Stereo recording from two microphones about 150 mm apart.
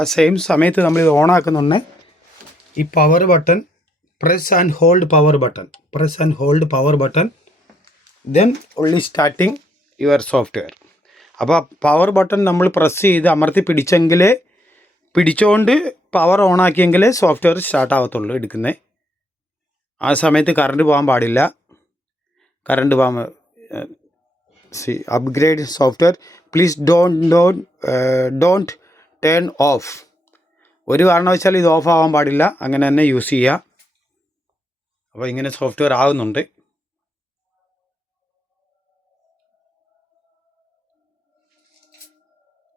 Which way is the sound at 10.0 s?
5° left (ahead or behind).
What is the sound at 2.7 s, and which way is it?
Speech, 70° left (ahead or behind).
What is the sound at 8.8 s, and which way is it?
Speech, 30° left (ahead or behind).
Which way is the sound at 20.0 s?
5° left (ahead or behind).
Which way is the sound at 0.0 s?
5° left (ahead or behind).